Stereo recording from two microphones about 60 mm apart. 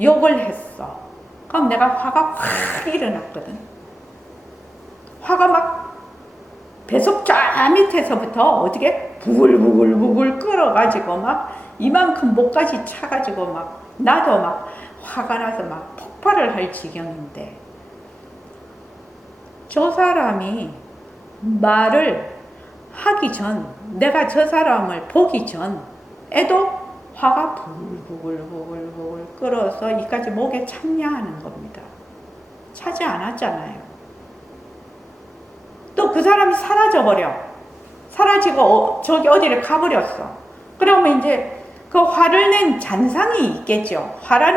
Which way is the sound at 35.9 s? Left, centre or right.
Left.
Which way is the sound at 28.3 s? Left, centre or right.
Centre.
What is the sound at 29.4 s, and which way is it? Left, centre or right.
A woman's voice, left.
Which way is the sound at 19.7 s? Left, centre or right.
Left.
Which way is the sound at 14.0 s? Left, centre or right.
Left.